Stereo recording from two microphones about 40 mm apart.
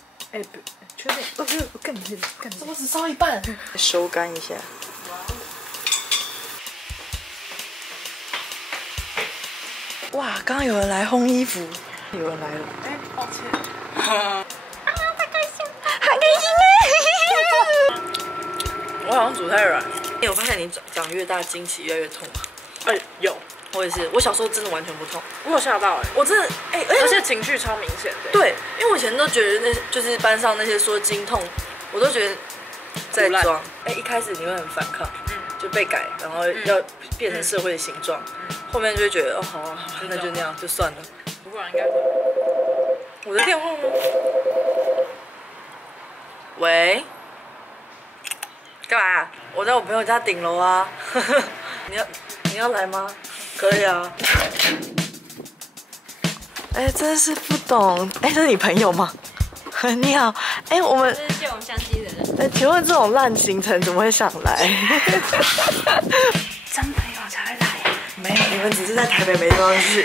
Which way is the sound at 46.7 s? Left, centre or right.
Right.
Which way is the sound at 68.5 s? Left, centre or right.
Centre.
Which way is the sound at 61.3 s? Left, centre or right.
Centre.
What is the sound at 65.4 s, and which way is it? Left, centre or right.
Speech, centre.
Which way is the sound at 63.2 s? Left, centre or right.
Left.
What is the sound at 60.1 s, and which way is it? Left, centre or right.
Speech, centre.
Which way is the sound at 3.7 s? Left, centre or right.
Centre.